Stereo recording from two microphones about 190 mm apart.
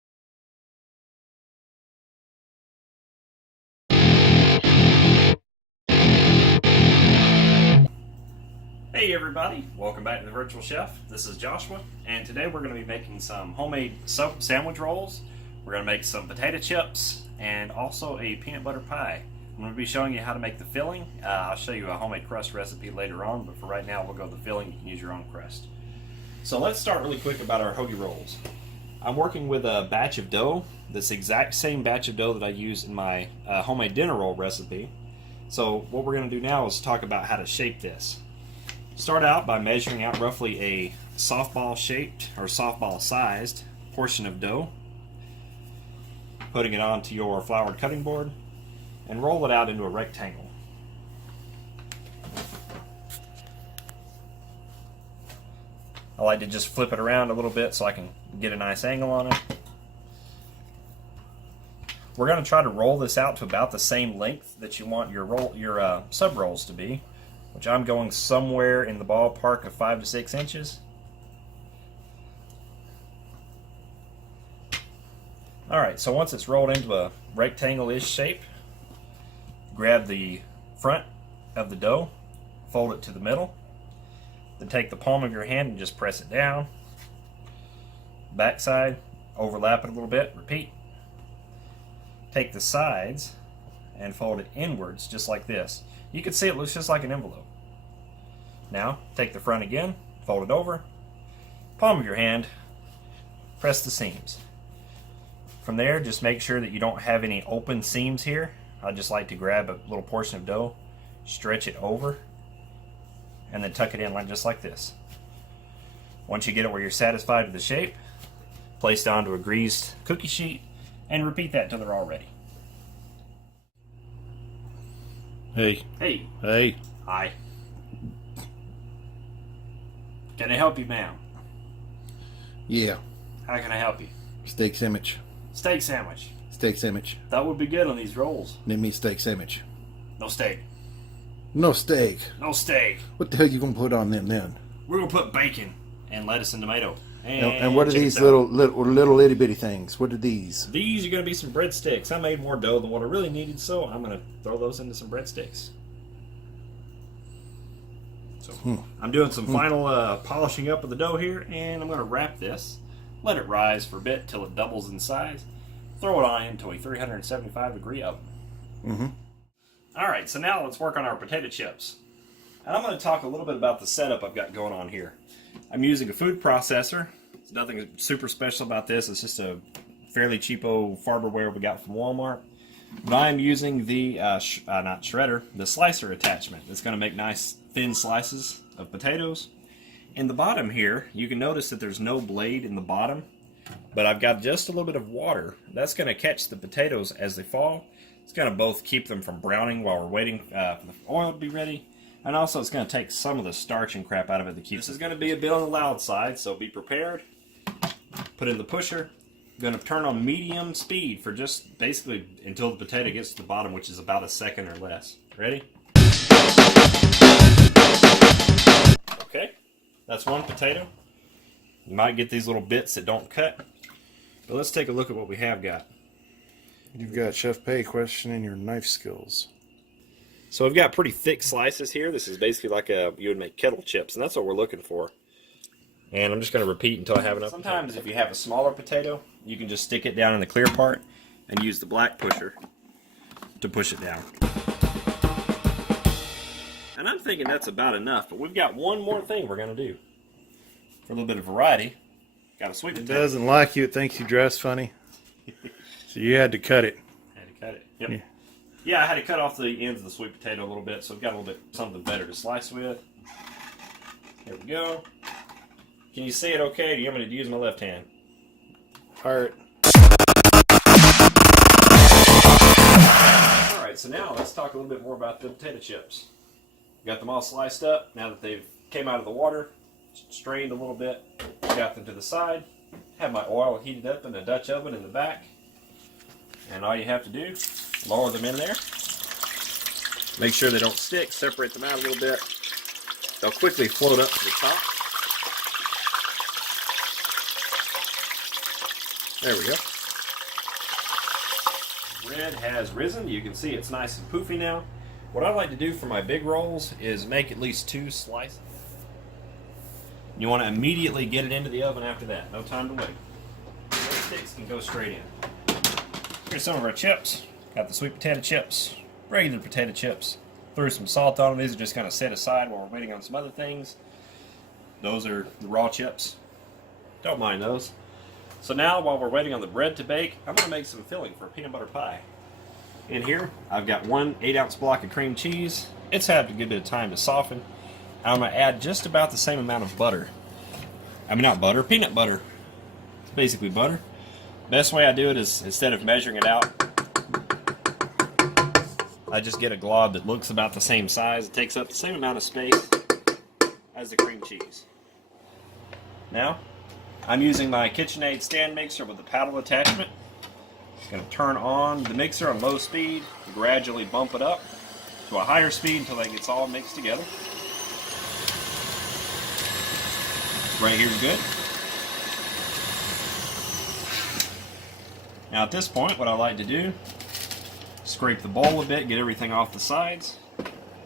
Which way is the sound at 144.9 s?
40° right (ahead or behind).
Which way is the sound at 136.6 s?
25° left (ahead or behind).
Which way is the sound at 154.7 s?
35° right (ahead or behind).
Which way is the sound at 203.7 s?
35° left (ahead or behind).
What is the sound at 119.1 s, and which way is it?
Speech, 15° right (ahead or behind).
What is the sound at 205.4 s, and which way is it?
Speech, 25° right (ahead or behind).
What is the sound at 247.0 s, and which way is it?
Speech, 65° right (ahead or behind).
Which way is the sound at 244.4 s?
Centre (ahead or behind).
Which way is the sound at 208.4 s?
25° right (ahead or behind).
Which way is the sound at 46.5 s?
35° right (ahead or behind).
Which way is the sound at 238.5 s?
15° right (ahead or behind).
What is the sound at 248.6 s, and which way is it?
Speech, 35° right (ahead or behind).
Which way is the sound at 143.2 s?
20° left (ahead or behind).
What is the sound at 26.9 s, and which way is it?
Speech, 45° right (ahead or behind).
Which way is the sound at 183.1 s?
30° left (ahead or behind).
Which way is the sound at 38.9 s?
35° right (ahead or behind).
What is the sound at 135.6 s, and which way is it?
Speech, 20° right (ahead or behind).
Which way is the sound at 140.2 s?
25° right (ahead or behind).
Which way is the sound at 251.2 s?
45° right (ahead or behind).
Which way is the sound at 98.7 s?
15° right (ahead or behind).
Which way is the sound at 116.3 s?
15° right (ahead or behind).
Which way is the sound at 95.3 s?
15° right (ahead or behind).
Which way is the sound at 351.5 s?
35° left (ahead or behind).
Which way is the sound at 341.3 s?
45° left (ahead or behind).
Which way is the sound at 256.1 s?
5° right (ahead or behind).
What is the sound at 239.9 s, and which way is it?
Speech, 40° right (ahead or behind).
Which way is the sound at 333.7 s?
20° left (ahead or behind).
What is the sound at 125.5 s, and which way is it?
Speech, 30° left (ahead or behind).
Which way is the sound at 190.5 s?
60° left (ahead or behind).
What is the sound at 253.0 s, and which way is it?
Speech, 5° right (ahead or behind).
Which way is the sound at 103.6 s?
15° right (ahead or behind).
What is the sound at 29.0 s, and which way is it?
Speech, 25° right (ahead or behind).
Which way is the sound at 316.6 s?
55° right (ahead or behind).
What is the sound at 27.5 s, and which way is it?
Speech, 20° right (ahead or behind).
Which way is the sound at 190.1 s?
60° left (ahead or behind).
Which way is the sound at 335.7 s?
5° left (ahead or behind).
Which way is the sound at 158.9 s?
10° right (ahead or behind).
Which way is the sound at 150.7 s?
35° right (ahead or behind).